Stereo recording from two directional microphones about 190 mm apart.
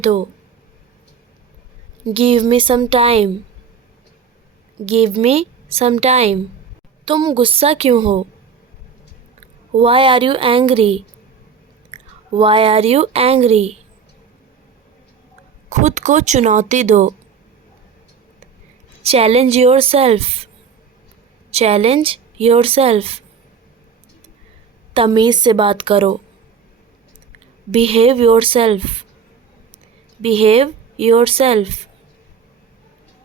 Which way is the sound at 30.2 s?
30° right (ahead or behind).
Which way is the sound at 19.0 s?
30° right (ahead or behind).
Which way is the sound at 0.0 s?
35° right (ahead or behind).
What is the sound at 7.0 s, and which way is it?
A woman's voice, 20° right (ahead or behind).